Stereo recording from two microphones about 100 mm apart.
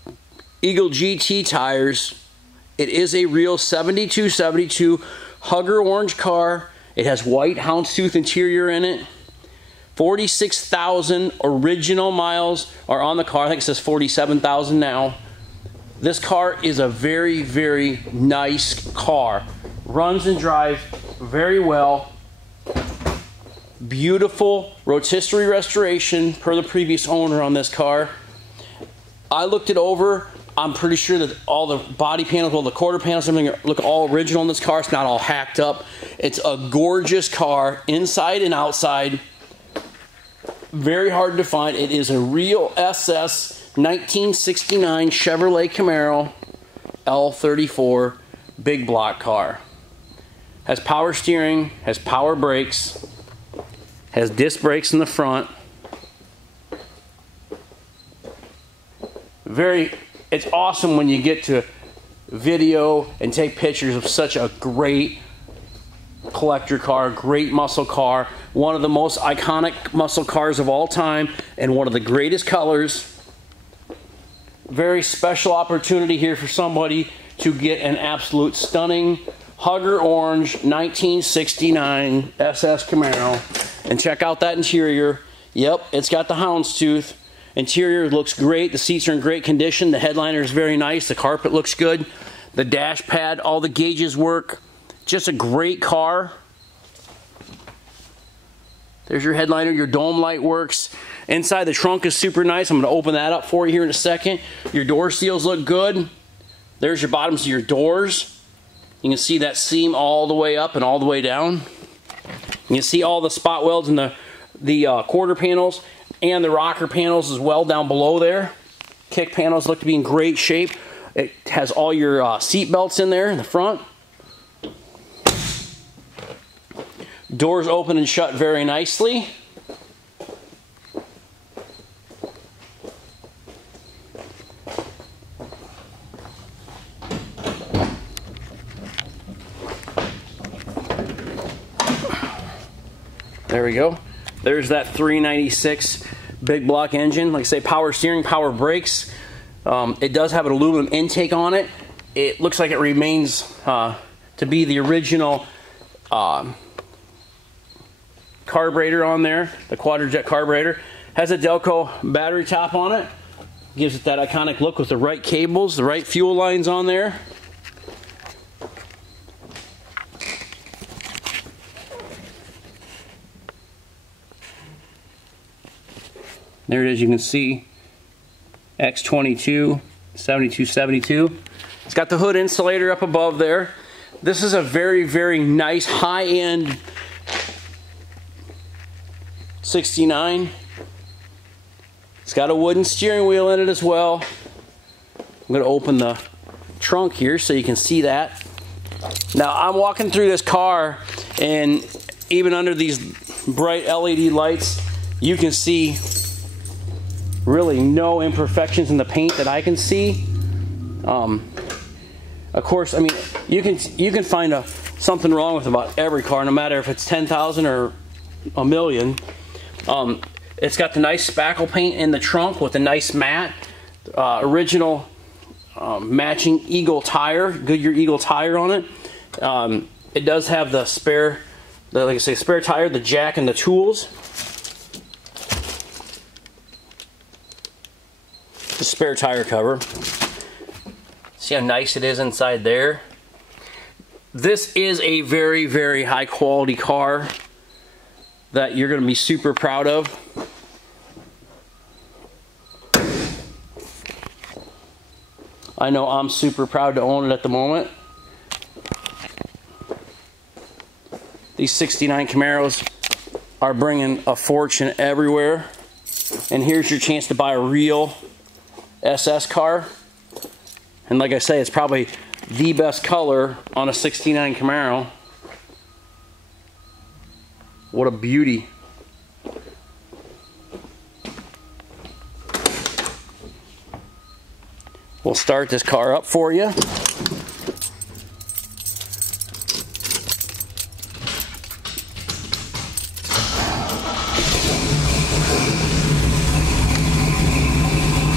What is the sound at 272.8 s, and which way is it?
Speech, 10° left (ahead or behind).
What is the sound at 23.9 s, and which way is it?
A man's voice, 10° left (ahead or behind).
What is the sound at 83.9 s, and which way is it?
Speech, 20° right (ahead or behind).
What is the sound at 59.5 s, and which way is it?
Speech, 10° right (ahead or behind).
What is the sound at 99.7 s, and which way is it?
Speech, 40° left (ahead or behind).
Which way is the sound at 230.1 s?
15° left (ahead or behind).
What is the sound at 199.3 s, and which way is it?
Speech, 15° right (ahead or behind).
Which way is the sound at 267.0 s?
5° left (ahead or behind).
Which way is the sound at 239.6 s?
35° left (ahead or behind).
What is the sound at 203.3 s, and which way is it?
Speech, 15° left (ahead or behind).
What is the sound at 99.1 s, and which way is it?
Speech, 15° left (ahead or behind).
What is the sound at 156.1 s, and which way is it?
Speech, centre (ahead or behind).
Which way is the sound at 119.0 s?
25° left (ahead or behind).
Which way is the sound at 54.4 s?
5° right (ahead or behind).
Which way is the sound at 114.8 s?
10° left (ahead or behind).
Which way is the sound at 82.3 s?
45° right (ahead or behind).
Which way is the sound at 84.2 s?
5° right (ahead or behind).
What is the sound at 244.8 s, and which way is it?
Speech, 10° left (ahead or behind).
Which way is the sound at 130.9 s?
25° right (ahead or behind).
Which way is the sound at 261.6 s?
10° right (ahead or behind).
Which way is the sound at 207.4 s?
35° right (ahead or behind).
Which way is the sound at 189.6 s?
10° left (ahead or behind).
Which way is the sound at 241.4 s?
5° left (ahead or behind).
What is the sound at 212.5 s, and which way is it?
Speech, 50° right (ahead or behind).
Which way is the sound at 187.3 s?
5° left (ahead or behind).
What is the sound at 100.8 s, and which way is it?
Speech, 20° left (ahead or behind).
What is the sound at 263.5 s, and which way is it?
Speech, 35° right (ahead or behind).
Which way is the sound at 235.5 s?
30° left (ahead or behind).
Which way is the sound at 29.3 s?
15° left (ahead or behind).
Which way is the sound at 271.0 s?
5° right (ahead or behind).